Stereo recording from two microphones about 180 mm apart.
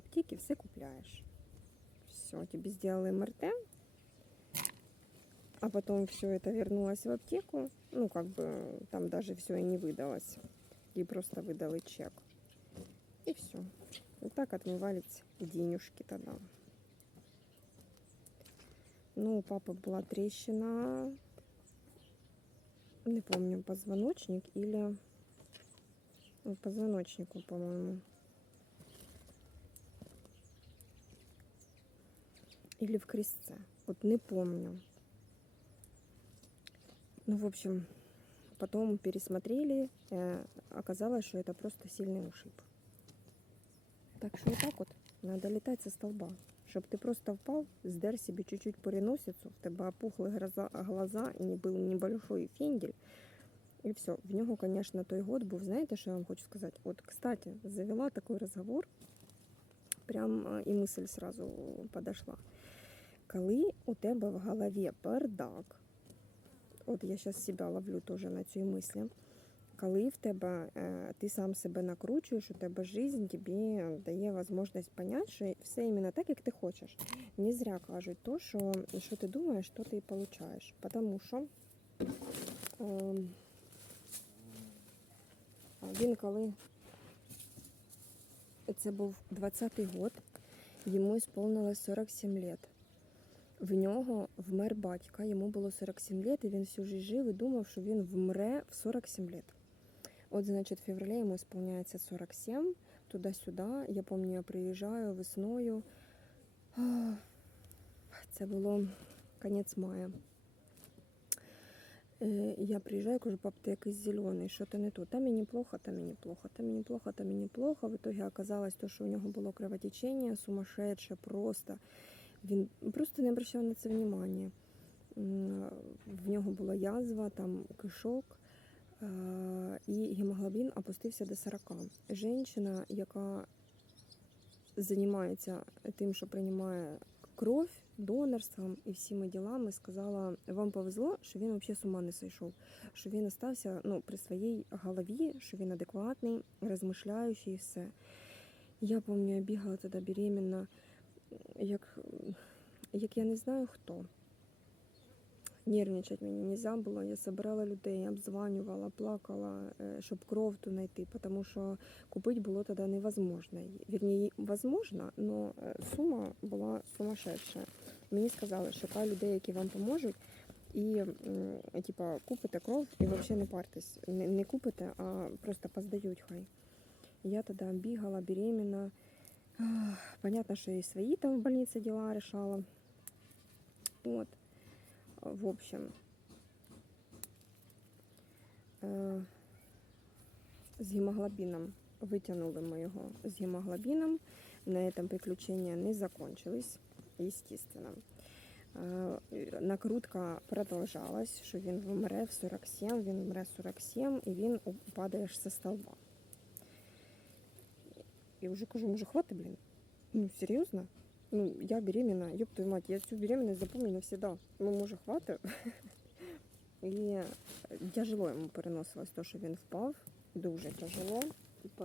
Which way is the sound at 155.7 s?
5° right (ahead or behind).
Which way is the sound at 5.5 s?
Centre (ahead or behind).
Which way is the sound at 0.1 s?
Centre (ahead or behind).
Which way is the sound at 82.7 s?
10° left (ahead or behind).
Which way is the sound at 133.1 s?
5° left (ahead or behind).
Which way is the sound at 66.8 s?
Centre (ahead or behind).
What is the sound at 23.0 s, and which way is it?
Speech, centre (ahead or behind).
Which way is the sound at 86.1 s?
5° right (ahead or behind).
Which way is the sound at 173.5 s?
Centre (ahead or behind).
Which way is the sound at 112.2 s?
Centre (ahead or behind).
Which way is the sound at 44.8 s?
5° right (ahead or behind).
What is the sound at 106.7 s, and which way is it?
Speech, centre (ahead or behind).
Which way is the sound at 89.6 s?
5° left (ahead or behind).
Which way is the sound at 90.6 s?
Centre (ahead or behind).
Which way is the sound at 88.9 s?
10° right (ahead or behind).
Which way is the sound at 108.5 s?
10° left (ahead or behind).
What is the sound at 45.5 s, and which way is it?
Speech, 5° right (ahead or behind).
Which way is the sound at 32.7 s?
5° right (ahead or behind).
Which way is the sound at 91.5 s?
Centre (ahead or behind).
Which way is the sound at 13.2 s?
Centre (ahead or behind).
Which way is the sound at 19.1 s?
5° left (ahead or behind).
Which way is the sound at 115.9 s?
5° left (ahead or behind).